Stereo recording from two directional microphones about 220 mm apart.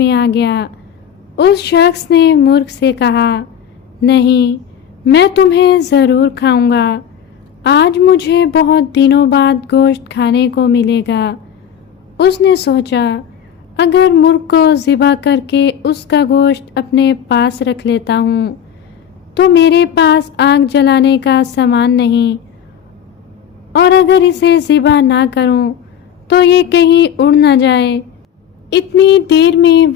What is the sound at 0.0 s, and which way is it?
A woman's voice, 50° left (ahead or behind).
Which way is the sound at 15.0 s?
50° left (ahead or behind).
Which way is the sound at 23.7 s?
50° left (ahead or behind).